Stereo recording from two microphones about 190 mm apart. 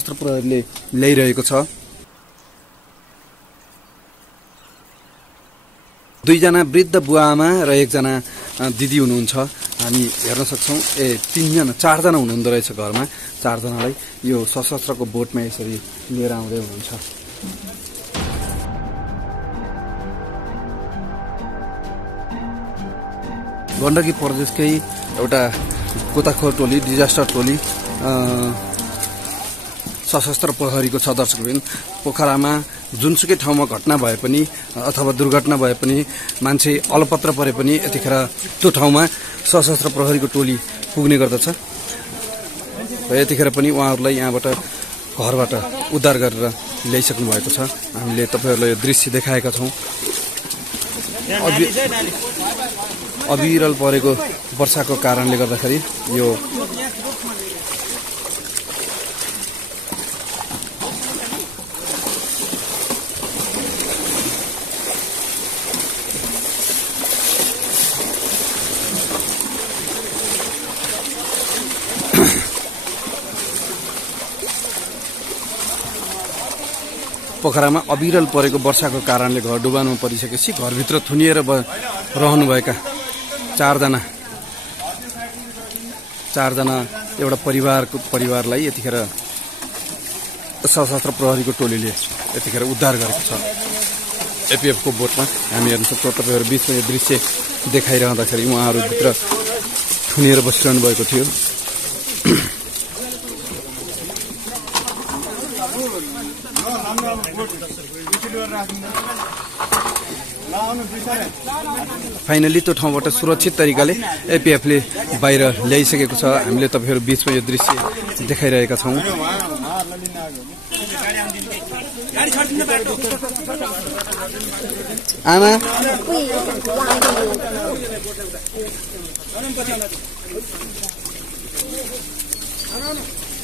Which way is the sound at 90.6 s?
10° right (ahead or behind).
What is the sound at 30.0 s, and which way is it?
Speech, centre (ahead or behind).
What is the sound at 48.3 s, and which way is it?
Speech, 5° left (ahead or behind).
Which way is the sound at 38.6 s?
10° right (ahead or behind).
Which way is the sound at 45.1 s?
Centre (ahead or behind).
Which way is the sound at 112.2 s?
Centre (ahead or behind).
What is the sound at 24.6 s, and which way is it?
Speech, 5° right (ahead or behind).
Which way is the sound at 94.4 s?
5° right (ahead or behind).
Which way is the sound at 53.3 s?
5° left (ahead or behind).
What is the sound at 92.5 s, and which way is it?
Speech, centre (ahead or behind).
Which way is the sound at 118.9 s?
20° right (ahead or behind).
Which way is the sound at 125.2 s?
5° left (ahead or behind).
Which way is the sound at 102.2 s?
10° right (ahead or behind).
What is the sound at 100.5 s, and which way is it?
Speech, 10° right (ahead or behind).